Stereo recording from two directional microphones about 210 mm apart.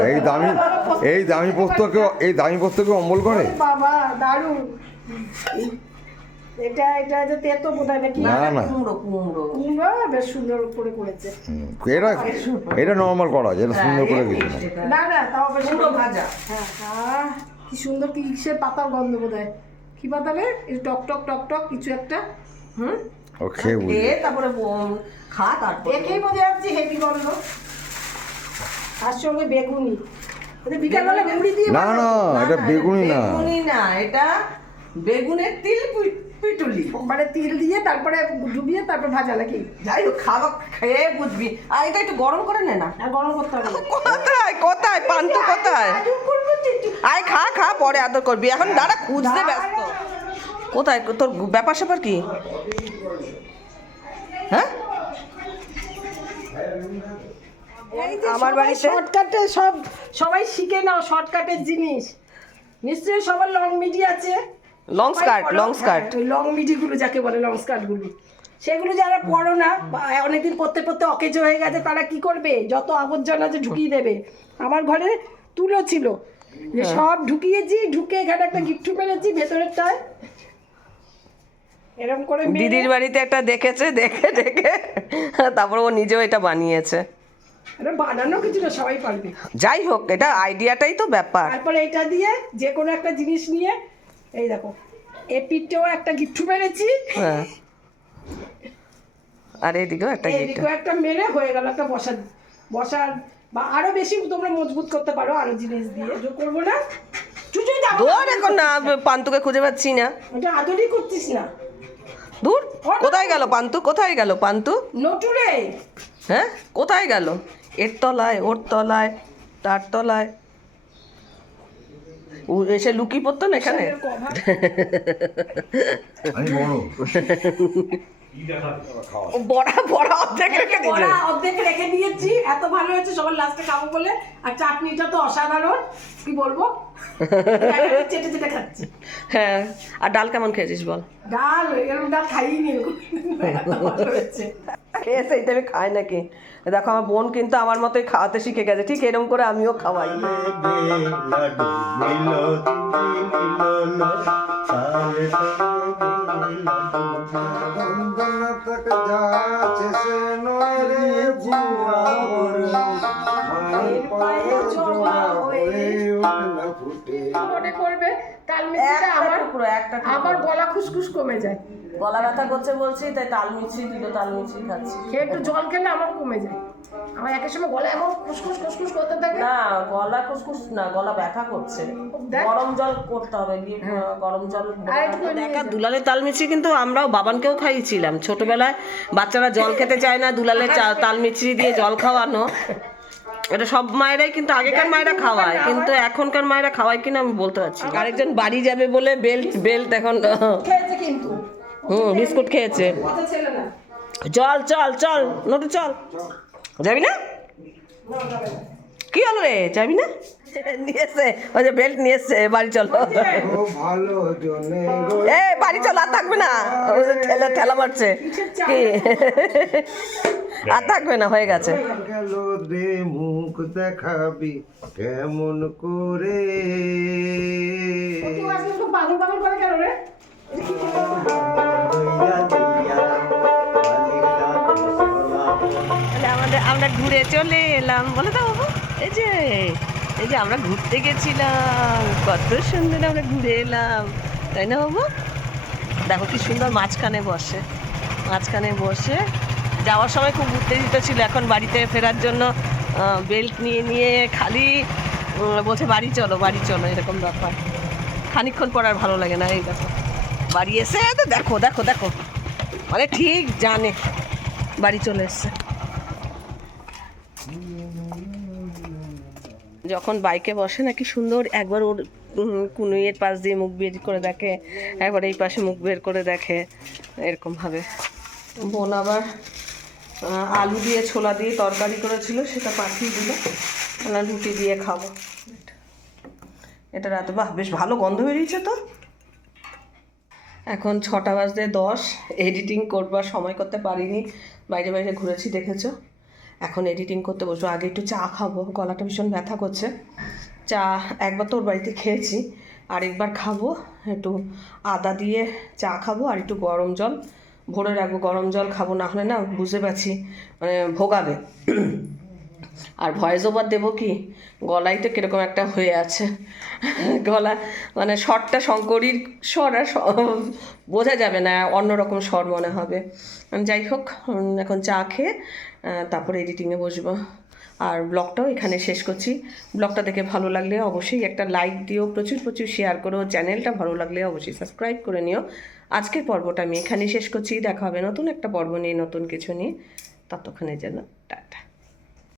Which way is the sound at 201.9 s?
5° right (ahead or behind).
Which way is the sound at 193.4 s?
10° right (ahead or behind).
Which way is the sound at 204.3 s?
Centre (ahead or behind).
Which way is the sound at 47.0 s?
5° right (ahead or behind).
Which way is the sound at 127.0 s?
20° left (ahead or behind).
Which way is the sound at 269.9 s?
10° right (ahead or behind).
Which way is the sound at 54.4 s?
Centre (ahead or behind).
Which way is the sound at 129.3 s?
5° right (ahead or behind).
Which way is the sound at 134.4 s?
10° right (ahead or behind).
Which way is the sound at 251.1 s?
5° left (ahead or behind).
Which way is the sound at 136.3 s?
5° right (ahead or behind).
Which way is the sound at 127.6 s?
5° left (ahead or behind).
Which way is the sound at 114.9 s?
50° right (ahead or behind).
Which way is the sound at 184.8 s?
10° left (ahead or behind).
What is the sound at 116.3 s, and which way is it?
A woman's voice, centre (ahead or behind).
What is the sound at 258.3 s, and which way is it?
Speech, 5° left (ahead or behind).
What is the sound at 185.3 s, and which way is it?
A woman's voice, 5° right (ahead or behind).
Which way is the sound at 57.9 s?
5° left (ahead or behind).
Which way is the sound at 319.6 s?
10° right (ahead or behind).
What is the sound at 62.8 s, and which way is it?
Speech, 10° right (ahead or behind).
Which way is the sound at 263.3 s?
20° left (ahead or behind).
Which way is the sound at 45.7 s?
Centre (ahead or behind).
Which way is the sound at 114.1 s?
5° right (ahead or behind).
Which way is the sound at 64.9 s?
5° right (ahead or behind).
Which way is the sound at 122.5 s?
5° left (ahead or behind).